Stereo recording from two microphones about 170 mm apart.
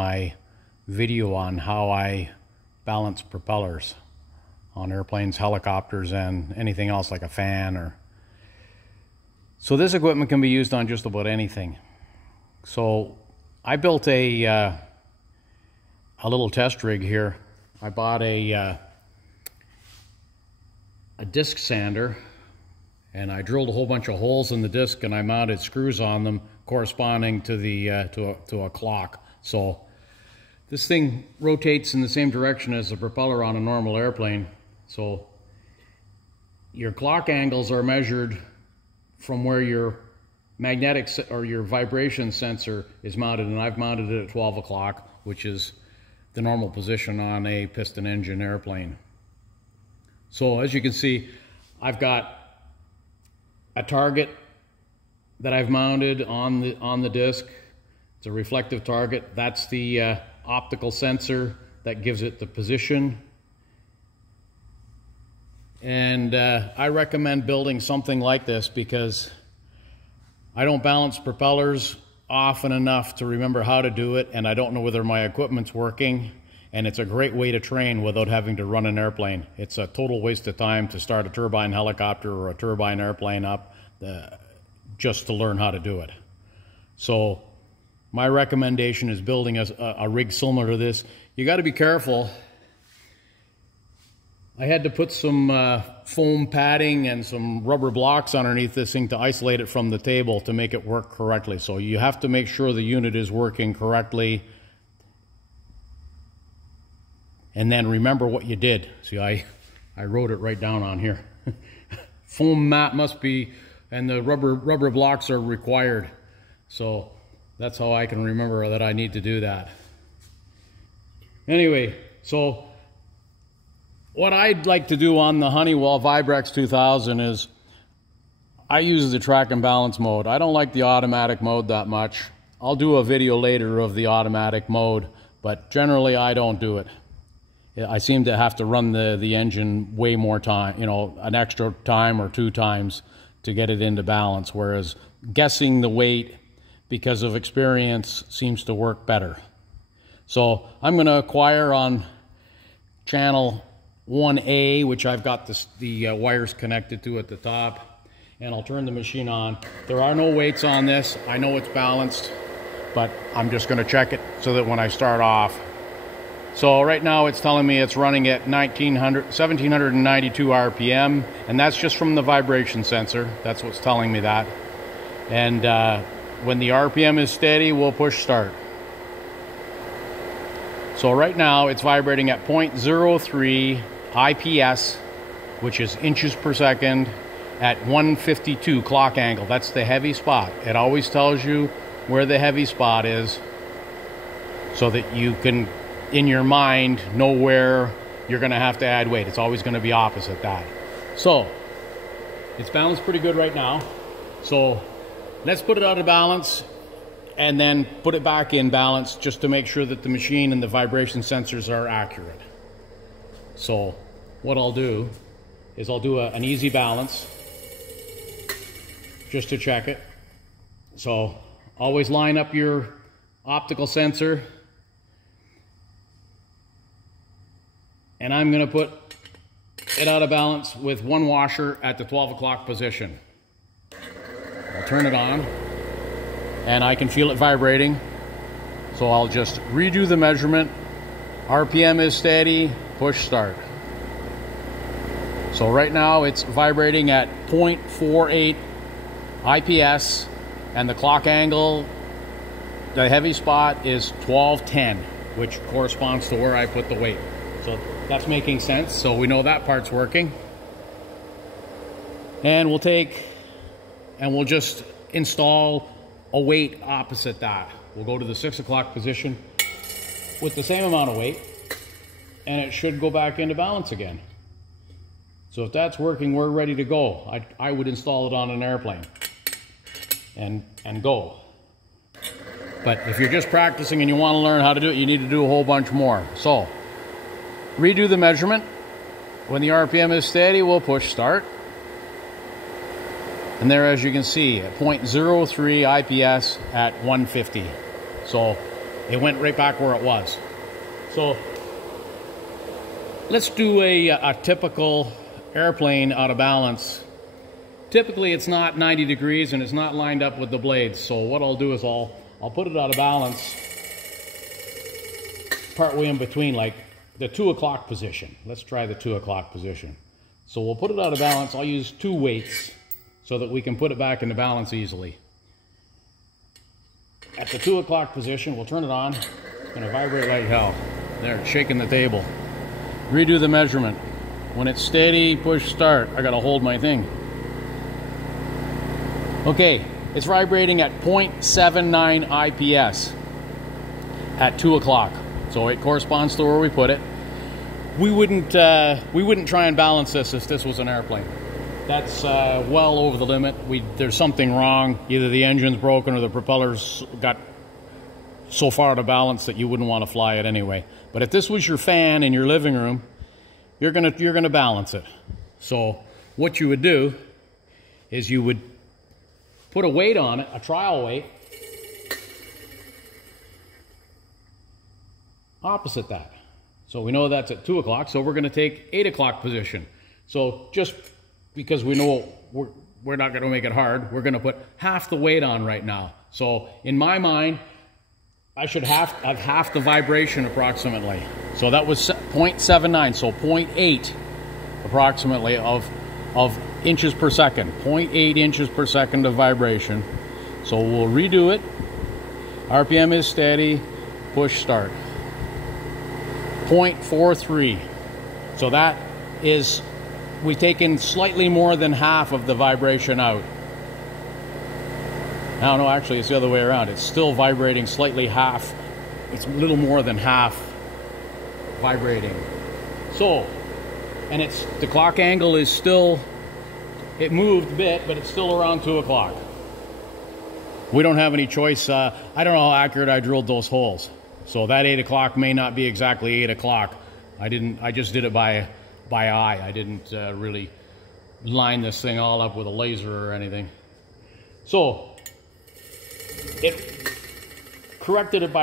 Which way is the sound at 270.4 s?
45° left (ahead or behind).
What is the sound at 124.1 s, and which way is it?
Speech, 75° left (ahead or behind).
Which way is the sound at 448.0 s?
45° left (ahead or behind).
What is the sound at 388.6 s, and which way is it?
A man's voice, 45° left (ahead or behind).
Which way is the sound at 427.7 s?
50° left (ahead or behind).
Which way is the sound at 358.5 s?
45° left (ahead or behind).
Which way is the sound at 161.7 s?
50° left (ahead or behind).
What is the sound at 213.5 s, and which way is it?
Speech, 65° left (ahead or behind).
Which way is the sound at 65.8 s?
90° left.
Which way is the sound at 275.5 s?
45° left (ahead or behind).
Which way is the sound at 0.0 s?
10° left (ahead or behind).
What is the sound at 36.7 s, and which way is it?
Speech, 65° left (ahead or behind).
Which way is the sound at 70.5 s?
60° left (ahead or behind).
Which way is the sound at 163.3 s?
10° left (ahead or behind).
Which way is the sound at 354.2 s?
50° left (ahead or behind).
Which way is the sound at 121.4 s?
55° left (ahead or behind).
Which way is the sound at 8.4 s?
15° left (ahead or behind).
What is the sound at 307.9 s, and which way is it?
A man's voice, 90° left.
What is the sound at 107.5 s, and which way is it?
A man's voice, 45° left (ahead or behind).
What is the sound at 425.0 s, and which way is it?
Speech, 90° left.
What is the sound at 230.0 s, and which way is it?
Speech, 45° left (ahead or behind).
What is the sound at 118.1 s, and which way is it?
Speech, 90° left.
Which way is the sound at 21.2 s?
65° left (ahead or behind).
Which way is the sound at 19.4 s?
80° left.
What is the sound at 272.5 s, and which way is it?
Speech, 45° left (ahead or behind).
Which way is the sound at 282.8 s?
90° left.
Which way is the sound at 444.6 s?
45° left (ahead or behind).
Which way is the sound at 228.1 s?
55° left (ahead or behind).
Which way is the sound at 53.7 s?
45° left (ahead or behind).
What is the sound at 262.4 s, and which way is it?
Speech, 40° left (ahead or behind).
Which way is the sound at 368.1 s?
60° left (ahead or behind).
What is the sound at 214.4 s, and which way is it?
Speech, 90° left.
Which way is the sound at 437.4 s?
80° left.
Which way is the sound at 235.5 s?
10° right (ahead or behind).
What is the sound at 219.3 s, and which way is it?
Speech, 50° left (ahead or behind).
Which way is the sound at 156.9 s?
80° left.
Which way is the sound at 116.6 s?
90° left.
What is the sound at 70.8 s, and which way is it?
Speech, 55° left (ahead or behind).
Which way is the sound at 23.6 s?
90° left.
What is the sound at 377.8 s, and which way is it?
A man's voice, 70° left (ahead or behind).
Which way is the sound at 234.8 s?
80° left.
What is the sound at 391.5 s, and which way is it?
Speech, 50° left (ahead or behind).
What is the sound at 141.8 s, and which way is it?
A man's voice, 35° left (ahead or behind).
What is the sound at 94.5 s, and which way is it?
A man's voice, 55° left (ahead or behind).